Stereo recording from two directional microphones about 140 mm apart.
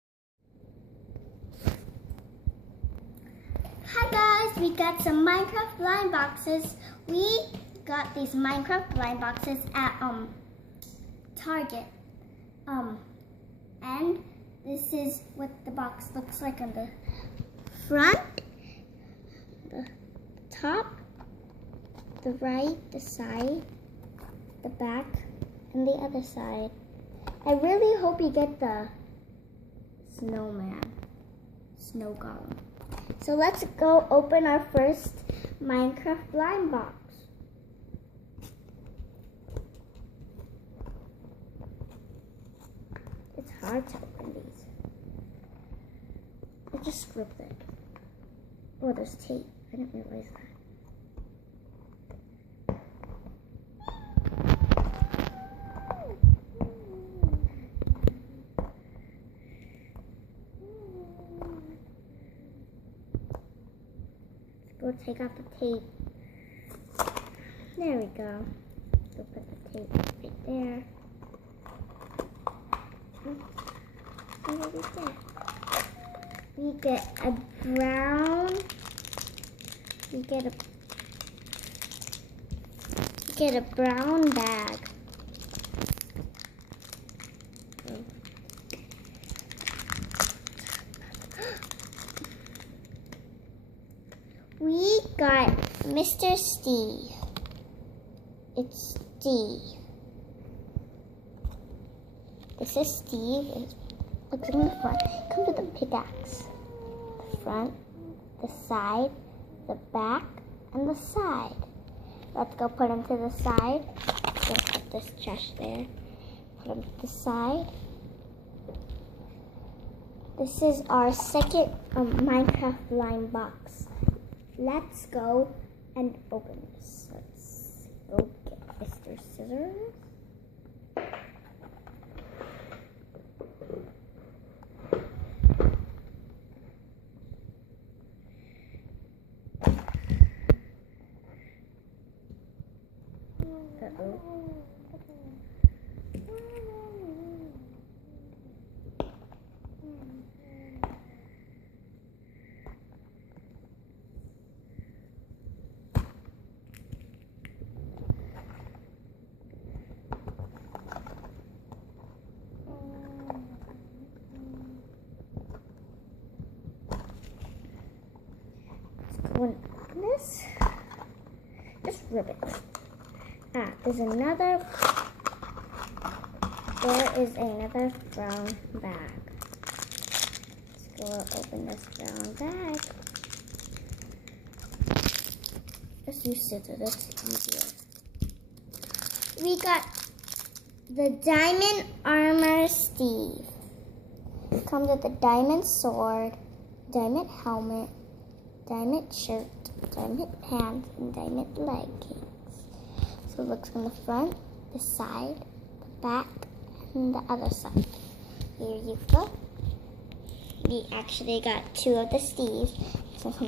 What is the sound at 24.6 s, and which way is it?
A woman's voice, 20° left (ahead or behind).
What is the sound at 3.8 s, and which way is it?
Child singing, 10° left (ahead or behind).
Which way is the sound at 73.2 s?
15° left (ahead or behind).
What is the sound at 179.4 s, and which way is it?
Crumpling, 20° left (ahead or behind).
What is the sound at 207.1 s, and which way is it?
Child singing, centre (ahead or behind).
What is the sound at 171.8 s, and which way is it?
Speech, 15° left (ahead or behind).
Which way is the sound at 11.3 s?
5° left (ahead or behind).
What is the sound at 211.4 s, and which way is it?
A woman's voice, 25° left (ahead or behind).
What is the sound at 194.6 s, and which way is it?
A woman's voice, 15° left (ahead or behind).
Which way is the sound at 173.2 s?
15° left (ahead or behind).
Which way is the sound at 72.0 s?
15° left (ahead or behind).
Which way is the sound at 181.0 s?
15° left (ahead or behind).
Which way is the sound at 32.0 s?
5° left (ahead or behind).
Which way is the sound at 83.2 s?
5° left (ahead or behind).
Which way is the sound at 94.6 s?
35° left (ahead or behind).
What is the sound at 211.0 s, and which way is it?
A woman's voice, 55° left (ahead or behind).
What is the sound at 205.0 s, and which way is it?
Child singing, centre (ahead or behind).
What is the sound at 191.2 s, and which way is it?
Child singing, 5° left (ahead or behind).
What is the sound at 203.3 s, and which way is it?
A woman's voice, 10° left (ahead or behind).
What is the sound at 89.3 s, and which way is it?
Crumpling, 15° left (ahead or behind).